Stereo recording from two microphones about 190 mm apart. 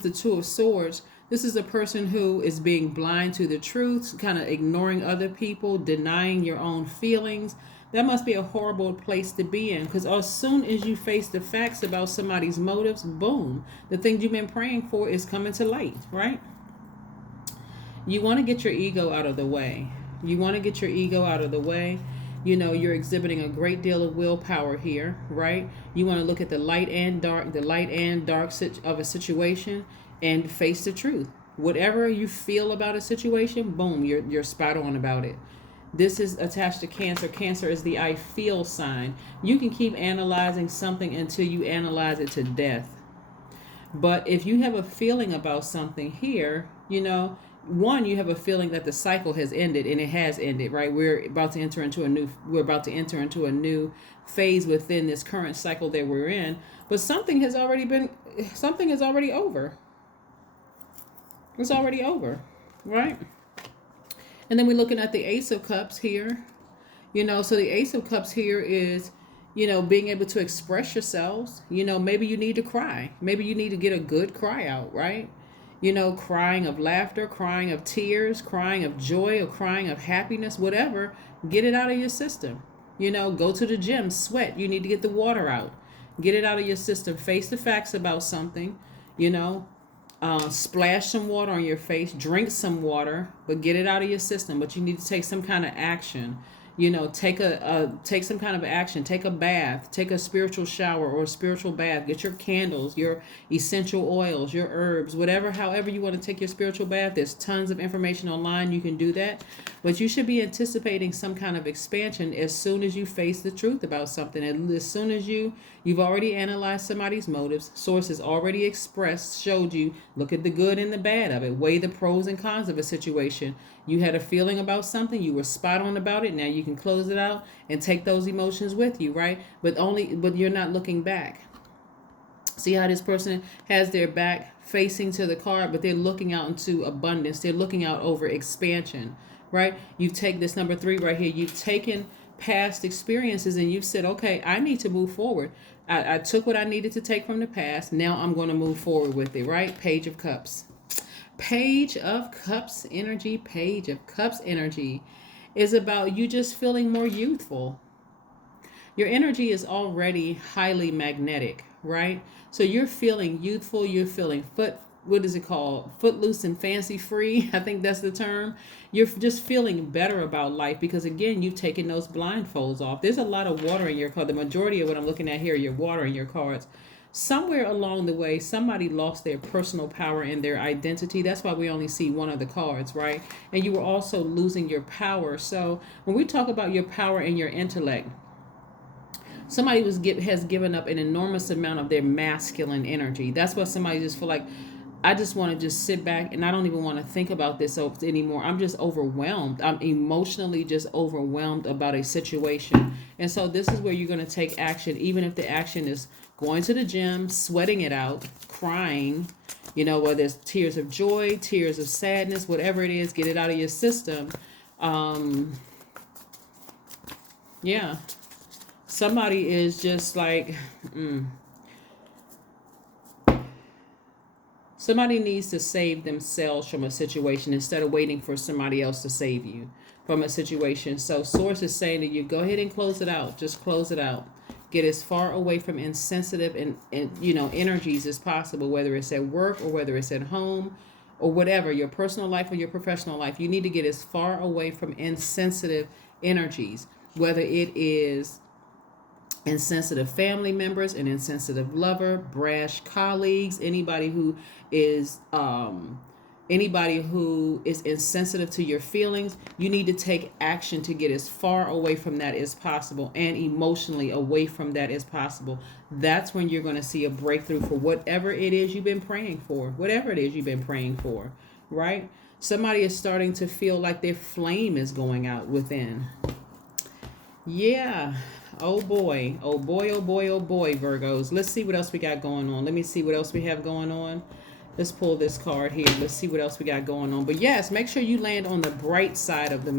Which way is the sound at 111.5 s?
40° left (ahead or behind).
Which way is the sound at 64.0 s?
55° left (ahead or behind).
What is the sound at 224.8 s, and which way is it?
Speech, 40° left (ahead or behind).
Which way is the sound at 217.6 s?
40° left (ahead or behind).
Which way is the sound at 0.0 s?
50° left (ahead or behind).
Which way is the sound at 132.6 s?
50° left (ahead or behind).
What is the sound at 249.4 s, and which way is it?
Speech, 45° left (ahead or behind).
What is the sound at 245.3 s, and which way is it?
Speech, 50° left (ahead or behind).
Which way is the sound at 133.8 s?
45° left (ahead or behind).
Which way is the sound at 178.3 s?
45° left (ahead or behind).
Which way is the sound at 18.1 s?
40° left (ahead or behind).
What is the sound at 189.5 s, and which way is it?
Speech, 45° left (ahead or behind).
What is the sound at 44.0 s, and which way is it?
Speech, 40° left (ahead or behind).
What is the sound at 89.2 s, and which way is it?
Speech, 40° left (ahead or behind).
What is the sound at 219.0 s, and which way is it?
Speech, 40° left (ahead or behind).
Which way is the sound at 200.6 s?
40° left (ahead or behind).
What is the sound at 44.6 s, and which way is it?
Speech, 40° left (ahead or behind).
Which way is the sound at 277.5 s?
40° left (ahead or behind).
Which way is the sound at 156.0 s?
40° left (ahead or behind).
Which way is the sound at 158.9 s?
40° left (ahead or behind).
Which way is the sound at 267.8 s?
40° left (ahead or behind).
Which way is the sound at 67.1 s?
50° left (ahead or behind).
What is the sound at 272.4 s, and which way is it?
Speech, 45° left (ahead or behind).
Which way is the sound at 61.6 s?
45° left (ahead or behind).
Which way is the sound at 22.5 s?
45° left (ahead or behind).